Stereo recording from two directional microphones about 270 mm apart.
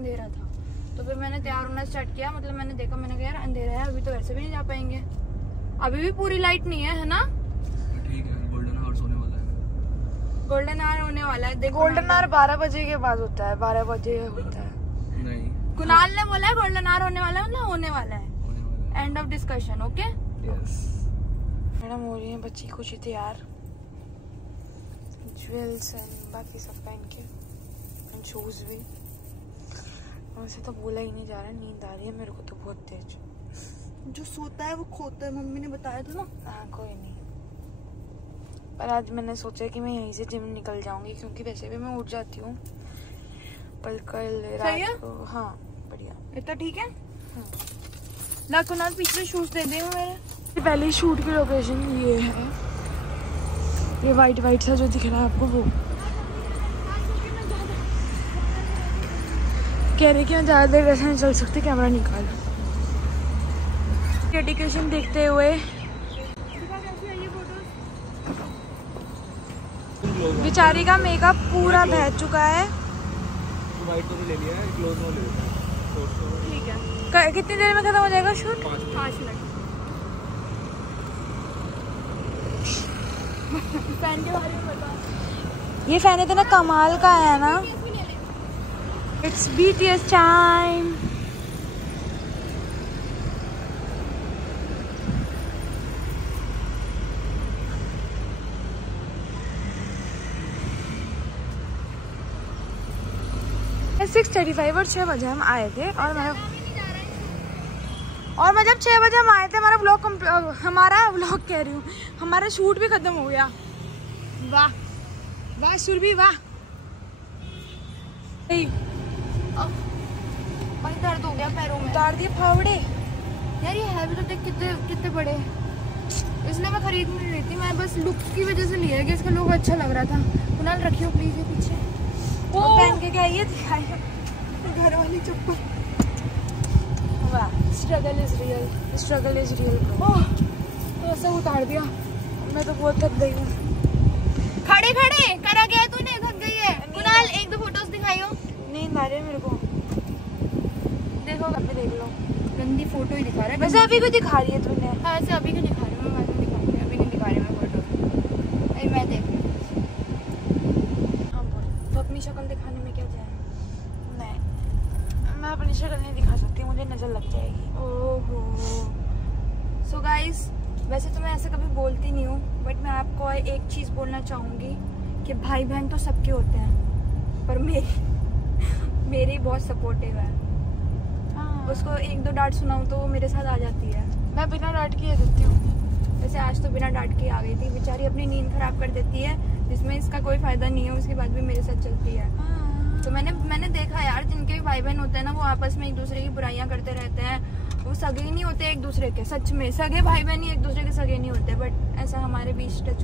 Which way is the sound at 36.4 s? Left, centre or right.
Centre.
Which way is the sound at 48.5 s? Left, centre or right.
Centre.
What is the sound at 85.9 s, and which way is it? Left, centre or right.
Speech, centre.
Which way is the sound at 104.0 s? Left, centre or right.
Centre.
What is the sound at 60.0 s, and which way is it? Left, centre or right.
A woman's voice, centre.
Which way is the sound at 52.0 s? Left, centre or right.
Centre.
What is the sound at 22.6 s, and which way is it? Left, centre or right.
Speech, centre.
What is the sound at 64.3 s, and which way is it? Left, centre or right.
A woman's voice, centre.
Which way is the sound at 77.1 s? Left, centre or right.
Centre.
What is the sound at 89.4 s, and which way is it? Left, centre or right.
Speech, centre.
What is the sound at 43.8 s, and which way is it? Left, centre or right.
A woman's voice, centre.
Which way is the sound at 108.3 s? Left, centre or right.
Centre.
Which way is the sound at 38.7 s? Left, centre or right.
Centre.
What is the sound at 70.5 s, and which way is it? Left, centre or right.
Speech, centre.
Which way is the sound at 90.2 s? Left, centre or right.
Centre.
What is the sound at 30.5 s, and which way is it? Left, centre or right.
A woman's voice, centre.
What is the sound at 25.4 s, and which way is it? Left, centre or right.
A woman's voice, centre.